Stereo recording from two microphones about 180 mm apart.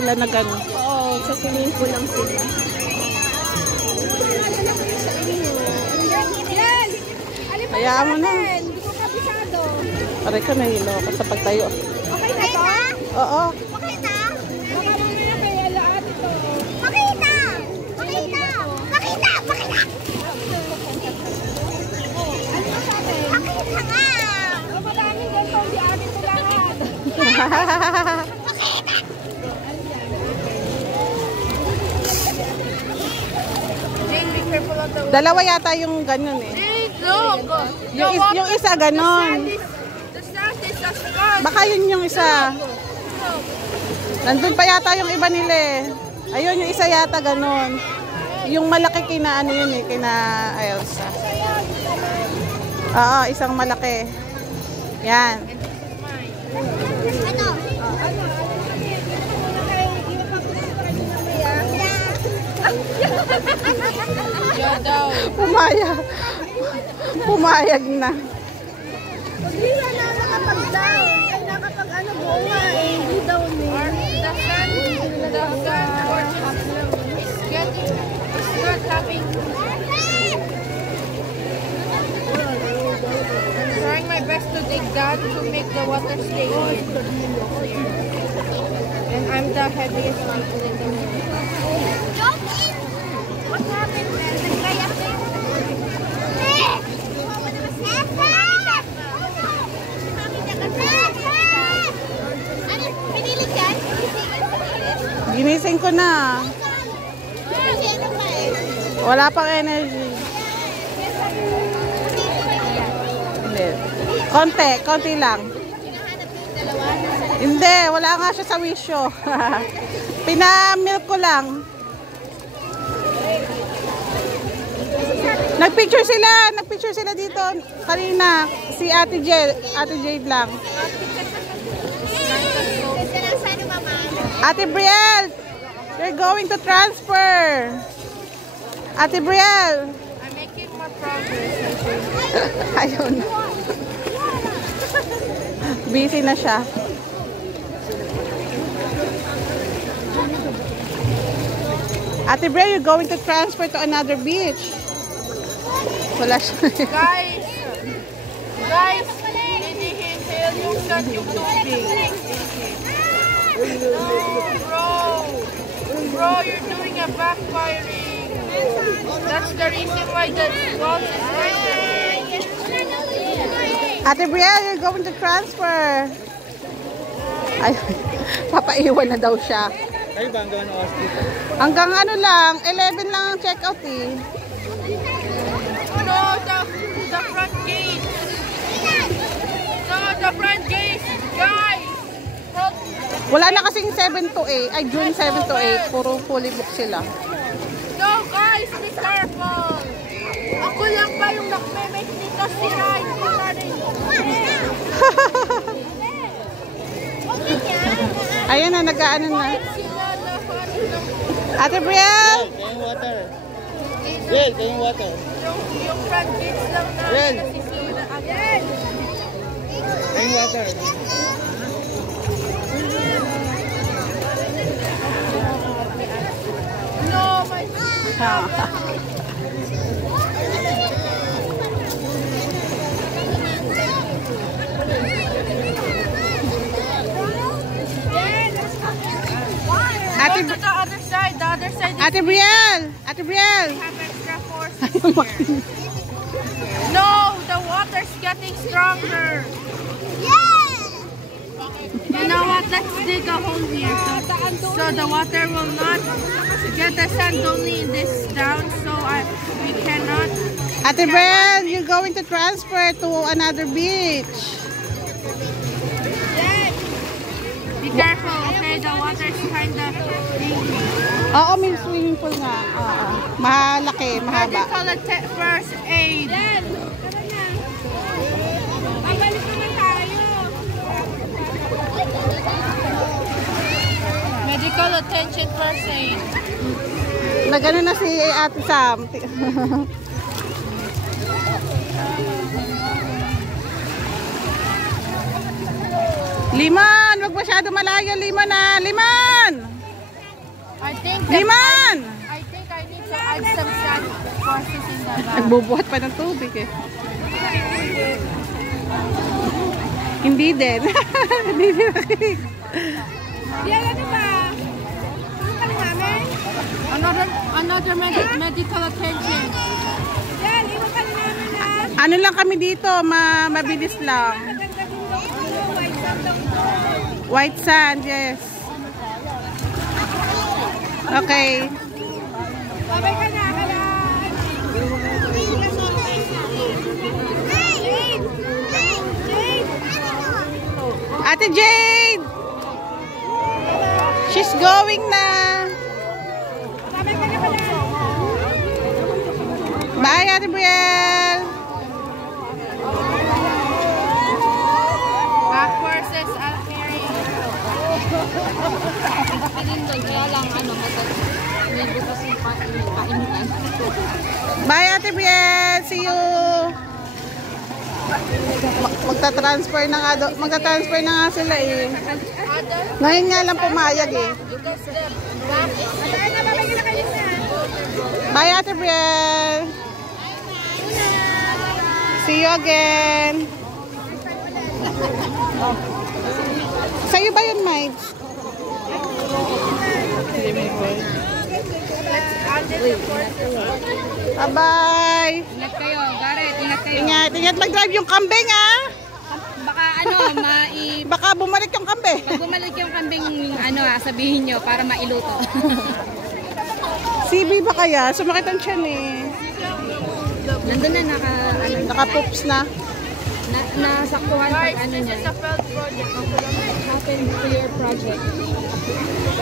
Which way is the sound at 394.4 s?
20° left (ahead or behind).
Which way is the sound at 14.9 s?
45° left (ahead or behind).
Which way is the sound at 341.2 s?
5° right (ahead or behind).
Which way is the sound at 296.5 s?
5° right (ahead or behind).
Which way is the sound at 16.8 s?
10° right (ahead or behind).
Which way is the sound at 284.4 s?
35° right (ahead or behind).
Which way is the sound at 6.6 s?
50° left (ahead or behind).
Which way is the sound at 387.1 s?
15° left (ahead or behind).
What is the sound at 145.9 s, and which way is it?
Speech, 10° right (ahead or behind).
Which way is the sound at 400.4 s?
55° right (ahead or behind).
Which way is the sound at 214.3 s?
30° left (ahead or behind).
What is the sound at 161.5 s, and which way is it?
Speech, 65° right (ahead or behind).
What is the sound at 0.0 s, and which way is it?
Speech, 20° right (ahead or behind).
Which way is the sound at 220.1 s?
20° left (ahead or behind).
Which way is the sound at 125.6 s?
10° right (ahead or behind).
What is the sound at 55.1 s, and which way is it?
Speech, 10° right (ahead or behind).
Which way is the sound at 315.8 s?
50° left (ahead or behind).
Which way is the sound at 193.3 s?
10° right (ahead or behind).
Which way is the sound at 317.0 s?
25° right (ahead or behind).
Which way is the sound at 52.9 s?
15° right (ahead or behind).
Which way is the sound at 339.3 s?
40° left (ahead or behind).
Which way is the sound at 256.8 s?
5° right (ahead or behind).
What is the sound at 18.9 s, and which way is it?
Duck, centre (ahead or behind).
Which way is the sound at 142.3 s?
10° left (ahead or behind).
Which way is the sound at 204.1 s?
15° right (ahead or behind).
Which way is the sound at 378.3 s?
5° right (ahead or behind).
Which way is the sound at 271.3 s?
10° left (ahead or behind).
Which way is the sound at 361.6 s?
65° right (ahead or behind).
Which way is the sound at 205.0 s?
20° right (ahead or behind).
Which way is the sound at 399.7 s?
60° right (ahead or behind).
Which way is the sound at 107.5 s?
55° right (ahead or behind).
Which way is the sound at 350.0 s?
Centre (ahead or behind).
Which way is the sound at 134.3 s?
10° right (ahead or behind).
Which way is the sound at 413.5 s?
70° left (ahead or behind).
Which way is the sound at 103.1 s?
20° left (ahead or behind).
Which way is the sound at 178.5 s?
10° right (ahead or behind).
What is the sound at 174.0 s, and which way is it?
Speech, 20° right (ahead or behind).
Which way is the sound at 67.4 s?
10° right (ahead or behind).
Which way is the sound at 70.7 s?
15° right (ahead or behind).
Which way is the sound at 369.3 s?
15° left (ahead or behind).